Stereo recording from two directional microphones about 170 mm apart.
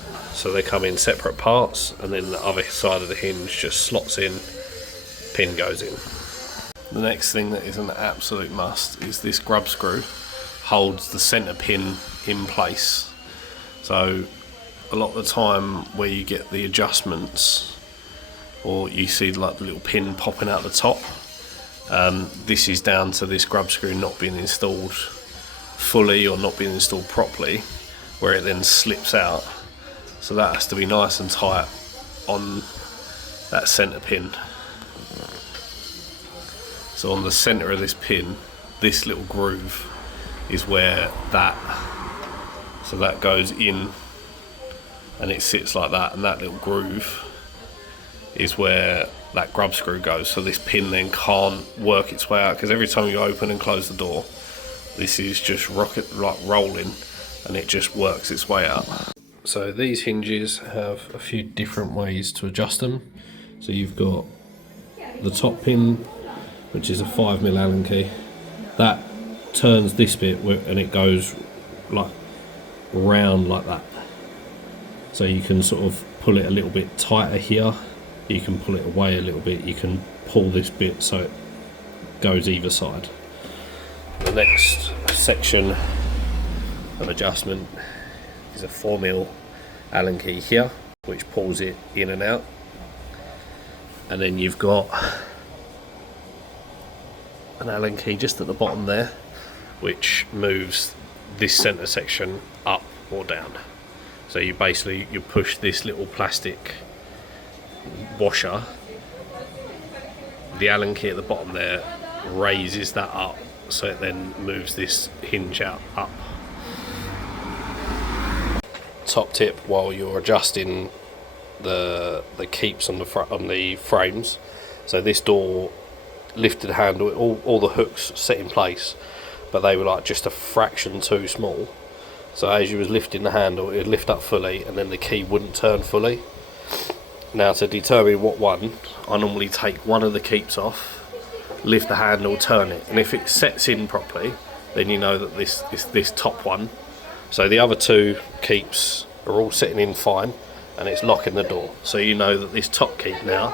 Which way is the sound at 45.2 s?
15° left (ahead or behind).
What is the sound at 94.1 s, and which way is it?
Speech, 35° right (ahead or behind).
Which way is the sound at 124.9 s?
15° right (ahead or behind).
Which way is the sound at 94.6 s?
20° right (ahead or behind).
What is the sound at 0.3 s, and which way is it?
Speech, centre (ahead or behind).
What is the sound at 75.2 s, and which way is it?
Speech, 20° left (ahead or behind).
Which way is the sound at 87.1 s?
25° right (ahead or behind).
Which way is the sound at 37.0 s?
15° left (ahead or behind).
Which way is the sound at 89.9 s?
20° right (ahead or behind).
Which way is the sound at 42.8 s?
15° left (ahead or behind).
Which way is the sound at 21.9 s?
20° left (ahead or behind).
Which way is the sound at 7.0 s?
15° left (ahead or behind).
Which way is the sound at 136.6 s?
15° right (ahead or behind).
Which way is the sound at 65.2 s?
45° left (ahead or behind).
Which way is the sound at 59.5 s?
Centre (ahead or behind).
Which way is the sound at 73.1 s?
20° left (ahead or behind).